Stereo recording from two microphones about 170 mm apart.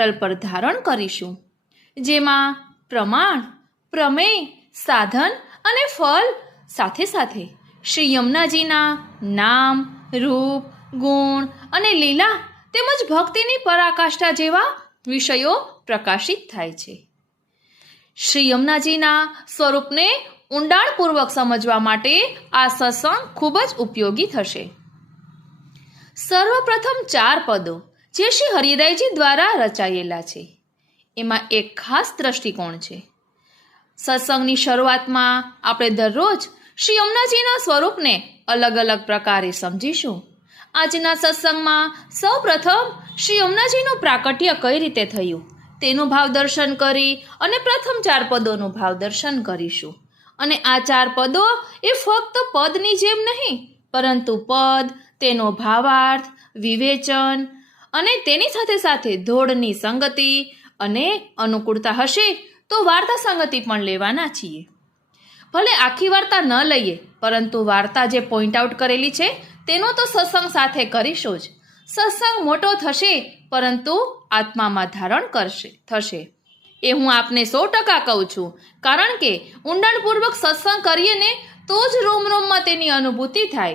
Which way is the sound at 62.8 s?
Centre (ahead or behind).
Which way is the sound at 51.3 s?
50° left (ahead or behind).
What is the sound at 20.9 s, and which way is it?
A woman's voice, centre (ahead or behind).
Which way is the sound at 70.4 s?
5° left (ahead or behind).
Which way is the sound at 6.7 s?
Centre (ahead or behind).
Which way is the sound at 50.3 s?
5° left (ahead or behind).